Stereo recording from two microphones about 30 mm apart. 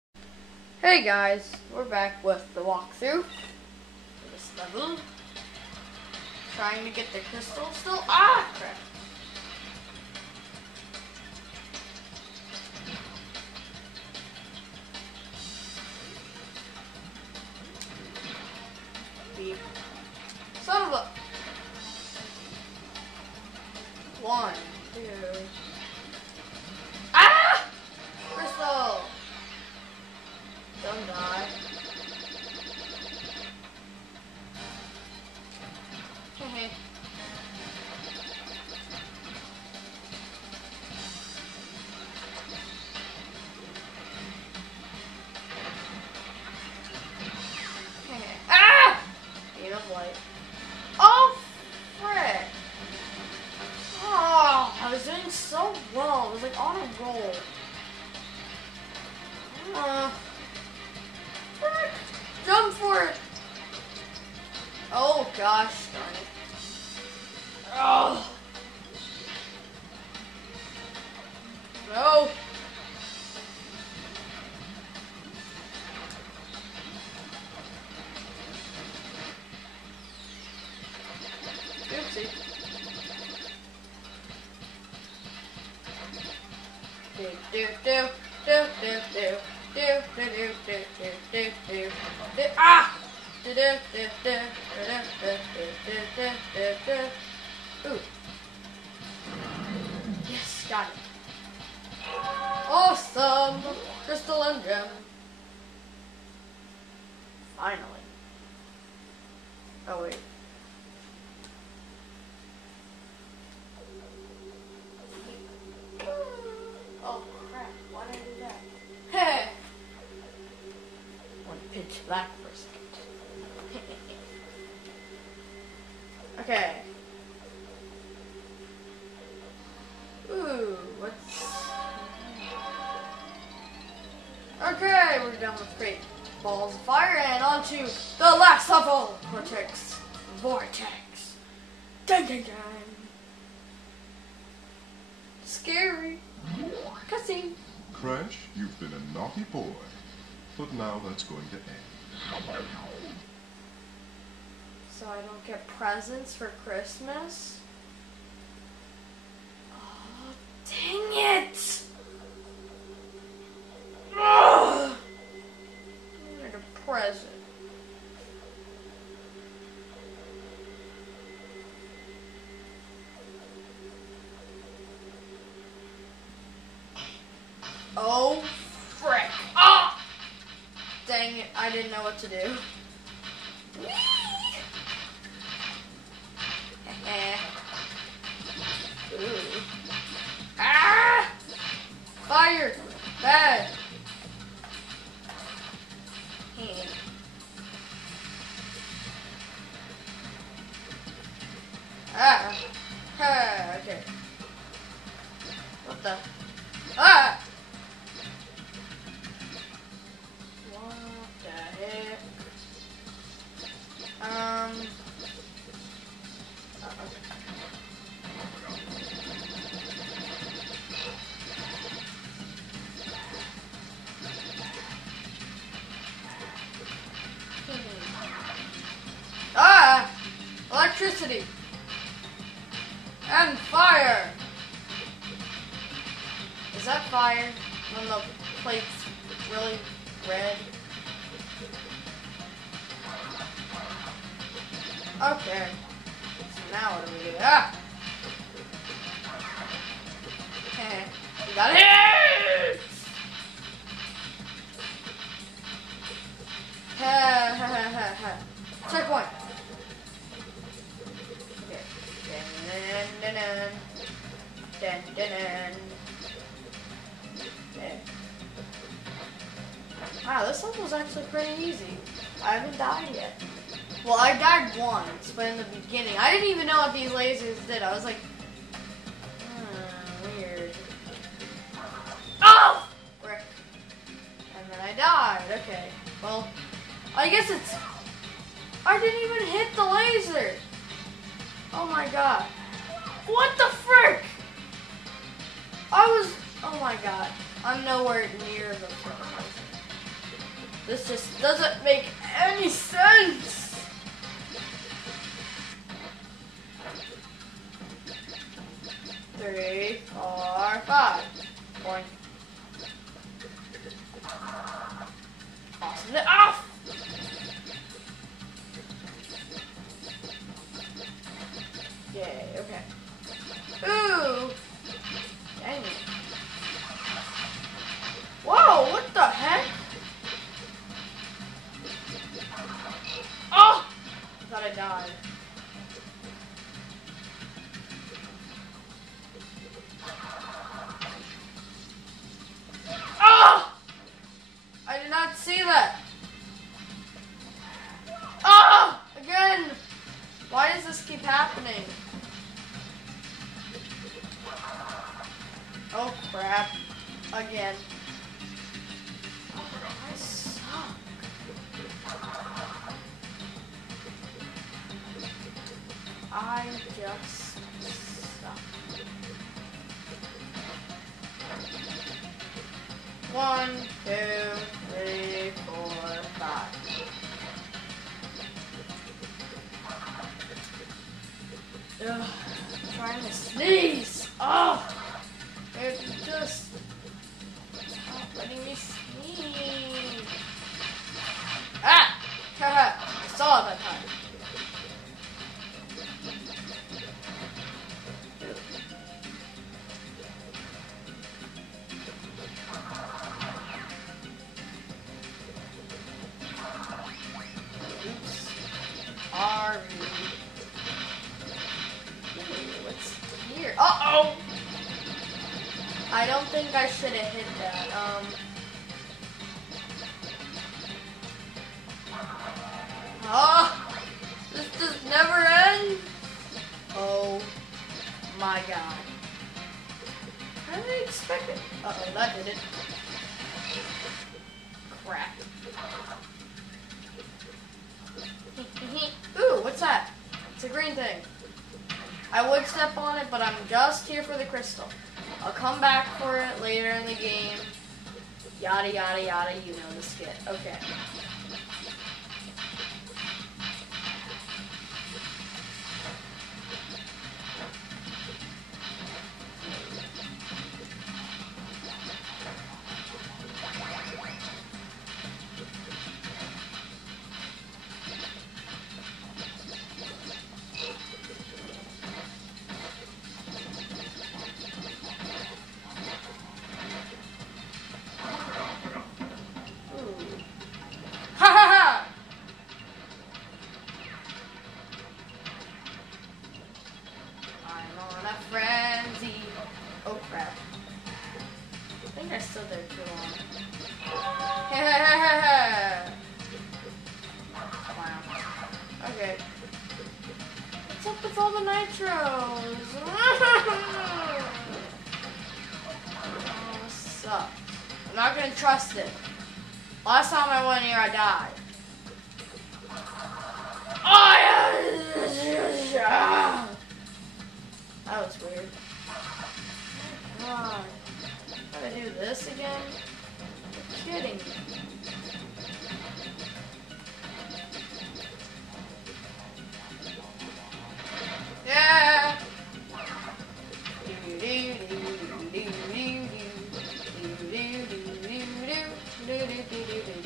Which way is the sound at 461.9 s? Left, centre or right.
Centre.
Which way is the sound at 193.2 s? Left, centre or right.
Right.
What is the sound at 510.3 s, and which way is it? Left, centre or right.
A woman's voice, right.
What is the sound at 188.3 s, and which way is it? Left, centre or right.
Music, centre.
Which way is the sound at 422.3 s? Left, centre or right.
Centre.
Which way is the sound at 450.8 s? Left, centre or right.
Centre.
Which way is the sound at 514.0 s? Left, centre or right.
Right.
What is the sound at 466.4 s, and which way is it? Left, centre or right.
Vehicle, centre.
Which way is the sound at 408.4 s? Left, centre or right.
Centre.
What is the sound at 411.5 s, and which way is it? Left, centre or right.
Music, centre.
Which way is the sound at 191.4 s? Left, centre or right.
Centre.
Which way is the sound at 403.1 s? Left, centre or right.
Centre.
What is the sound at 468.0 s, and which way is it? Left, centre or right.
Vehicle, centre.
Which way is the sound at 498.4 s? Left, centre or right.
Centre.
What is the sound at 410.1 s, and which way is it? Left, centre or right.
Television, centre.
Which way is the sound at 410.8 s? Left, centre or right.
Centre.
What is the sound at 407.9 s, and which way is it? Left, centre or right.
Music, centre.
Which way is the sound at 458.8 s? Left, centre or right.
Centre.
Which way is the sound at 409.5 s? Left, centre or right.
Right.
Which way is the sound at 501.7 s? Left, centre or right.
Right.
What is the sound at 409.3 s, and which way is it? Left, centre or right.
Music, centre.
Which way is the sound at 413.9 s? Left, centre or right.
Right.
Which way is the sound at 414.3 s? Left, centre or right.
Centre.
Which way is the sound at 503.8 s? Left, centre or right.
Centre.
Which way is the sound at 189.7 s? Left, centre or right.
Centre.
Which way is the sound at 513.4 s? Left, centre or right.
Centre.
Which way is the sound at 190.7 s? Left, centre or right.
Centre.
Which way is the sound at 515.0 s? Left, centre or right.
Right.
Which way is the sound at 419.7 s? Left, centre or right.
Centre.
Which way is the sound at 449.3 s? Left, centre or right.
Right.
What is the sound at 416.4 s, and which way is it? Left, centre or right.
A woman's voice, centre.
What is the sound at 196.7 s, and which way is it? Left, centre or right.
Music, centre.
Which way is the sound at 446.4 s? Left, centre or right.
Right.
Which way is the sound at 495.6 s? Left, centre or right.
Right.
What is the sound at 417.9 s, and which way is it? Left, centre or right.
Music, centre.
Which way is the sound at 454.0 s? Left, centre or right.
Centre.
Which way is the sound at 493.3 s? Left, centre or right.
Centre.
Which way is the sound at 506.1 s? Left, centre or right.
Centre.